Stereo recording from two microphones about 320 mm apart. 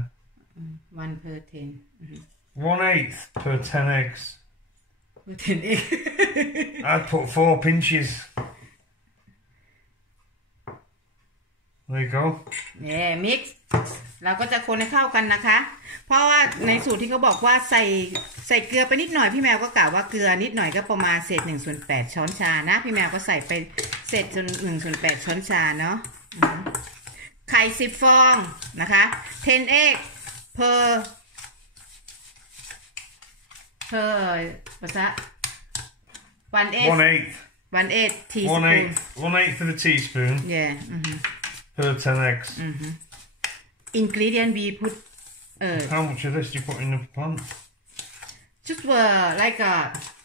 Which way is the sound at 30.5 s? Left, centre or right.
Right.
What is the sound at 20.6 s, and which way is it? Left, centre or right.
Speech, right.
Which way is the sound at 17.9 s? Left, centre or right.
Right.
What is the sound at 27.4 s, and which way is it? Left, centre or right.
Speech, right.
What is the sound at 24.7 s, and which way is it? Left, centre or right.
Speech, right.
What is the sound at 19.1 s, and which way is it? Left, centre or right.
Speech, right.